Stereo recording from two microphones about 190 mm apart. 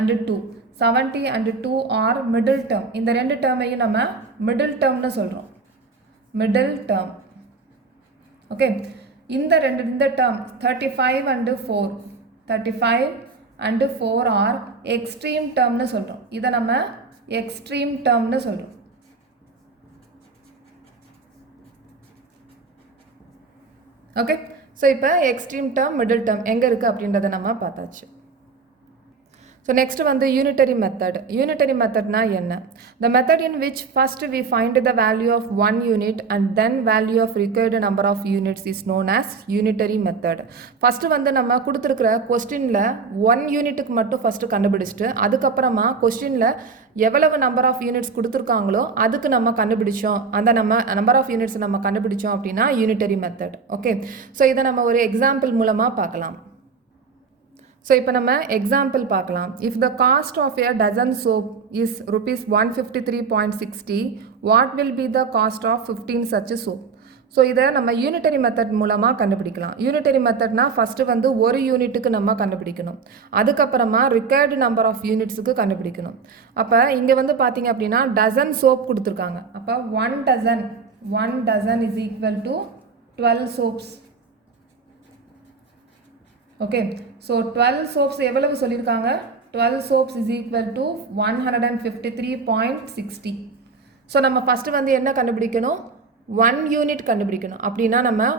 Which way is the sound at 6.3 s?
60° right (ahead or behind).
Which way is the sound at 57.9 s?
55° right (ahead or behind).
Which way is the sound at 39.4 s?
50° right (ahead or behind).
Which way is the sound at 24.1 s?
55° right (ahead or behind).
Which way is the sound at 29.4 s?
45° right (ahead or behind).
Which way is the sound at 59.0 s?
50° right (ahead or behind).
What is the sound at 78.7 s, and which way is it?
A woman's voice, 55° right (ahead or behind).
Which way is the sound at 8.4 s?
60° right (ahead or behind).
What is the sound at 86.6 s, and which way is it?
A woman's voice, 60° right (ahead or behind).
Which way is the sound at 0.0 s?
60° right (ahead or behind).